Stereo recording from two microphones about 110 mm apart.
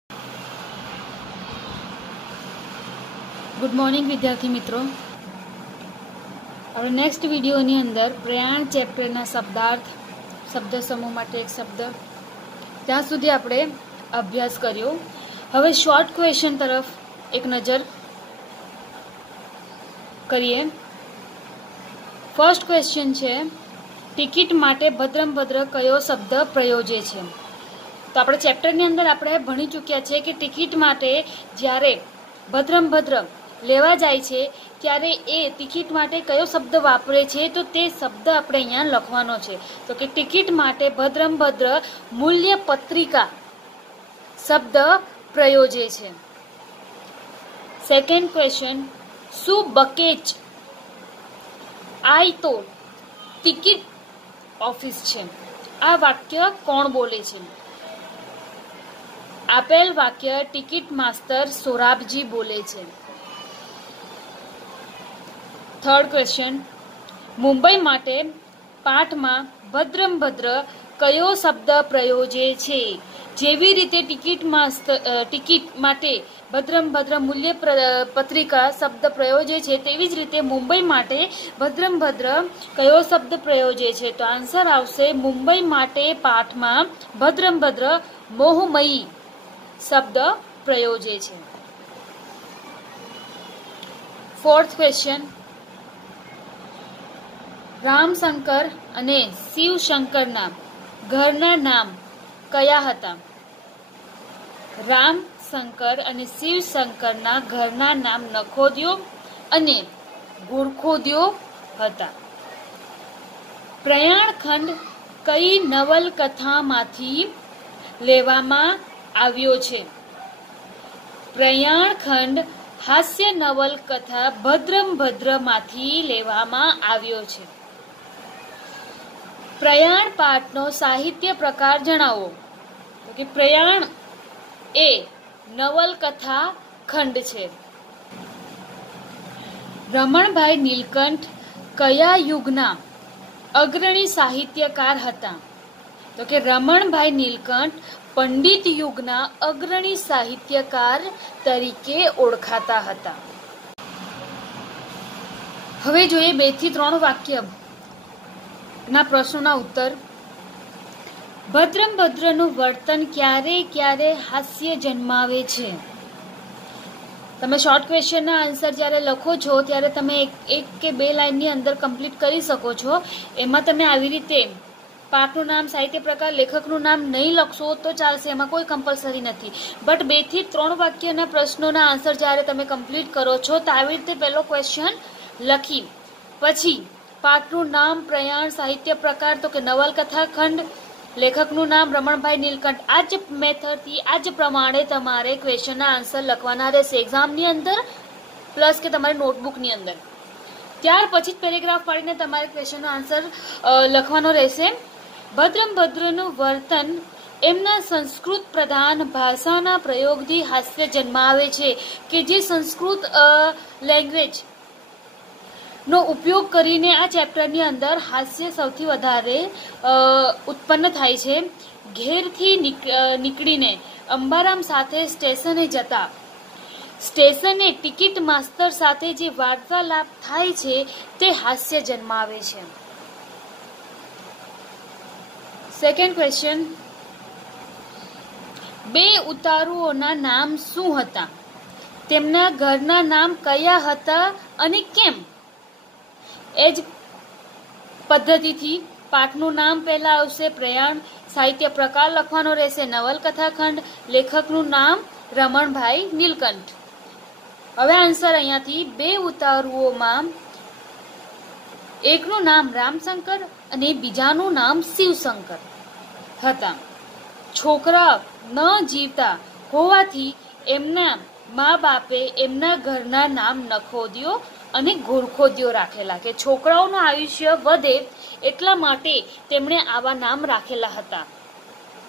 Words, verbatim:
Good morning વિદ્યાર્થી મિત્રો, હવે નેક્સ્ટ વિડીયોની અંદર પ્રયાણ ચેપ્ટરના શબ્દાર્થ, શબ્દ સમૂહ માટે એક શબ્દ, ત્યાં સુધી આપણે અભ્યાસ કર્યો. હવે શોર્ટ ક્વેશ્ચન તરફ એક નજર કરીએ. ફર્સ્ટ ક્વેશ્ચન છે, ટિકિટ માટે ભદ્રંભદ્ર કયો શબ્દ પ્રયોજે છે? તો આપણે ચેપ્ટરની અંદર આપણે ભણી ચૂક્યા છે કે ટિકિટ માટે જ્યારે ભદ્રંભદ્ર લેવા જાય છે ત્યારે એ ટિકિટ માટે કયો શબ્દ વાપરે છે, તો તે શબ્દ આપણે અહીંયા લખવાનો છે. તો કે ટિકિટ માટે ભદ્રંભદ્ર મૂલ્ય પત્રિકા શબ્દ પ્રયોજે છે. સેકન્ડ ક્વેશ્ચન, શું બકેચ આઈ તો ટિકિટ ઓફિસ છે? આ વાક્ય કોણ બોલે છે? આપેલ વાક્ય ટિકિટ માસ્ટર સોરાબજી બોલે છે. થર્ડ ક્વેશ્ચન, મુંબઈ માટે પાઠમાં ભદ્રંભદ્ર કયો શબ્દ પ્રયોજે છે? જેવી રીતે ટિકિટ માસ્ટર ટિકિટ માટે ભદ્રંભદ્ર મૂલ્ય પત્રિકા શબ્દ પ્રયોજે છે, તેવી જ રીતે મુંબઈ માટે ભદ્રંભદ્ર કયો શબ્દ પ્રયોજે છે? તો આન્સર આવશે મુંબઈ માટે પાઠમાં ભદ્રંભદ્ર મોહમયી શબ્દ પ્રયોજે છે. ફોર્થ ક્વેશ્ચન, રામશંકર અને શિવશંકરના ઘરના નામ કયા હતા? રામશંકર અને શિવશંકરના ઘરના નામ નખોદિયો અને ગોરખોદિયો હતા. પ્રયાણખંડ કઈ નવલકથામાંથી લેવામાં આવ્યો છે? પ્રયાણખંડ હાસ્ય નવલકથા ભદ્રંભદ્રમાંથી લેવામાં આવ્યો છે. પ્રયાણ પાઠનો સાહિત્ય પ્રકાર જણાવો. તો કે પ્રયાણ એ નવલકથા ખંડ છે. રમણભાઈ નીલકંઠ કયા યુગના અગ્રણી સાહિત્યકાર હતા? તો કે રમણભાઈ નીલકંઠ પંડિત યુગના અગ્રણી સાહિત્યકાર તરીકે ઓળખાતા હતા. હવે જોઈએ બે થી ત્રણ વાક્ય ના પ્રશ્નોના ઉત્તર. ભદ્રંભદ્રનું વર્તન ક્યારે ક્યારે હાસ્ય જન્માવે છે? તમે શોર્ટ ક્વેશ્ચનના આન્સર જ્યારે લખો છો ત્યારે તમે એક એક કે બે લાઇનની અંદર કમ્પ્લીટ કરી શકો છો. એમાં તમે આવી રીતે પાઠનું નામ, સાહિત્ય પ્રકાર, લેખકનું નામ નહીં લખશો તો ચાલશે, એમાં કોઈ કમ્પલસરી નથી. બટ બે થી ત્રણ વાક્યના પ્રશ્નોના આન્સર જ્યારે તમે કમ્પ્લીટ કરો છો તો આવી રીતે પહેલો ક્વેશ્ચન લખી પછી પાઠનું નામ, પ્રયાણ, સાહિત્ય પ્રકાર તો કે નવલકથા ખંડ, લેખકનું નામ રમણભાઈ નીલકંઠ, આ જ મેથડથી આ જ પ્રમાણે તમારે ક્વેશ્ચનના આન્સર લખવાના રહેશે એક્ઝામની અંદર પ્લસ કે તમારી નોટબુકની અંદર. ત્યાર પછી જ પેરેગ્રાફ પાડીને તમારે ક્વેશ્ચનનો આન્સર લખવાનો રહેશે. ભદ્રંભદ્રનું વર્તન એમના સંસ્કૃત પ્રધાન ભાષાના પ્રયોગથી હાસ્ય જન્માવે છે, કે જે સંસ્કૃત લેંગ્વેજ નો ઉપયોગ કરીને આ ચેપ્ટરની અંદર હાસ્ય સૌથી વધારે ઉત્પન્ન થાય છે. ઘેરથી નીકળીને અંબારામ સાથે સ્ટેશને જતા સ્ટેશને ટિકિટ માસ્ટર સાથે જે વાર્તાલાપ થાય છે તે હાસ્ય જન્માવે છે. સેકન્ડ ક્વેશ્ચન, બે ઉતારુઓના નામ શું હતા? તેમના ઘરના નામ કયા હતા અને કેમ? એ જ પદ્ધતિથી પાઠનું નામ પહેલા આવશે, પ્રયાણ, સાહિત્ય પ્રકાર લખવાનો રહેશે નવલકથા ખંડ, લેખકનું નામ રમણભાઈ નીલકંઠ. હવે આન્સર અહીંયાથી બે ઉતારુઓમાં એકનું નામ રામશંકર અને બીજાનું નામ શિવશંકર હતા. છોકરા ન જીવતા હોવાથી એમના મા બાપે એમના ઘરના નામ નખોદિયો અને ગોરખોદિયો રાખેલા, કે છોકરાઓનું આયુષ્ય વધે એટલા માટે તેમણે આવા નામ રાખેલા હતા.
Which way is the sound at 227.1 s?
45° left (ahead or behind).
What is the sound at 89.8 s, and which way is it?
A woman's voice, 50° left (ahead or behind).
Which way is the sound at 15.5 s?
60° left (ahead or behind).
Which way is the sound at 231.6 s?
35° left (ahead or behind).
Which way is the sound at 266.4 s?
50° left (ahead or behind).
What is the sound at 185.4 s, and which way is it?
A woman's voice, 50° left (ahead or behind).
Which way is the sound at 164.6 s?
65° left (ahead or behind).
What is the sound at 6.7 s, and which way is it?
A woman's voice, 55° left (ahead or behind).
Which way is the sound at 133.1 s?
60° left (ahead or behind).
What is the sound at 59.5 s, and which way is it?
A woman's voice, 55° left (ahead or behind).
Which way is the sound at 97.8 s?
40° left (ahead or behind).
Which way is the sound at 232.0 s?
25° left (ahead or behind).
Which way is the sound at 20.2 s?
60° left (ahead or behind).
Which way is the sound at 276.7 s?
15° left (ahead or behind).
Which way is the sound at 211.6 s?
45° left (ahead or behind).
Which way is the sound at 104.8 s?
55° left (ahead or behind).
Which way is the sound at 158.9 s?
50° left (ahead or behind).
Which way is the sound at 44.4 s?
35° left (ahead or behind).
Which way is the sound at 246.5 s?
45° left (ahead or behind).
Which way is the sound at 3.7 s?
50° left (ahead or behind).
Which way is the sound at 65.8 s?
45° left (ahead or behind).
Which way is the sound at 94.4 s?
40° left (ahead or behind).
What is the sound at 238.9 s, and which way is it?
A woman's voice, 50° left (ahead or behind).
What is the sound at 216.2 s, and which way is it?
A woman's voice, 45° left (ahead or behind).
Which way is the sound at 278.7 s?
75° left (ahead or behind).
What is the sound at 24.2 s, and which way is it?
Speech, 60° left (ahead or behind).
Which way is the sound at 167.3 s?
40° left (ahead or behind).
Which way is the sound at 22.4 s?
55° left (ahead or behind).